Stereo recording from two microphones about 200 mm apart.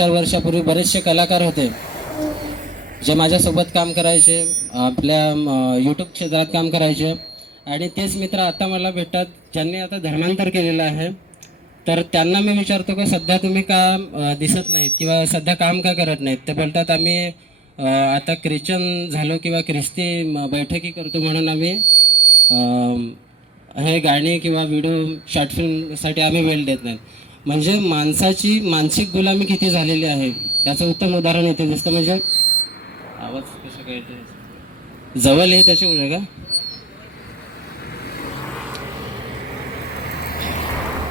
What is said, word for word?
चार वर्षापूर्वी बरेचसे कलाकार होते जे माझ्यासोबत काम करायचे, आपल्या यूट्यूब क्षेत्रात काम करायचे, आणि तेच मित्र आता मला भेटतात ज्यांनी आता धर्मांतर केलेलं आहे. तर त्यांना मी विचारतो की सध्या तुम्ही का दिसत नाहीत किंवा सध्या काम का करत नाहीत. ते बोलतात आम्ही आता ख्रिश्चन झालो किंवा ख्रिस्ती बैठकी करतो म्हणून आम्ही हे गाणी किंवा व्हिडिओ शॉर्ट फिल्मसाठी आम्ही वेळ देत नाहीत. म्हणजे माणसाची मानसिक गुलामी किती झालेली आहे त्याचं उत्तम उदाहरण इथे दिसतं. म्हणजे आवाज कसं काय जवळ आहे त्याच्यामुळे का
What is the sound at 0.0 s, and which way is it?
Speech, 20° right (ahead or behind).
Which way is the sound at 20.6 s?
30° right (ahead or behind).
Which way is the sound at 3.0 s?
20° right (ahead or behind).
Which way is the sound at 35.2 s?
35° right (ahead or behind).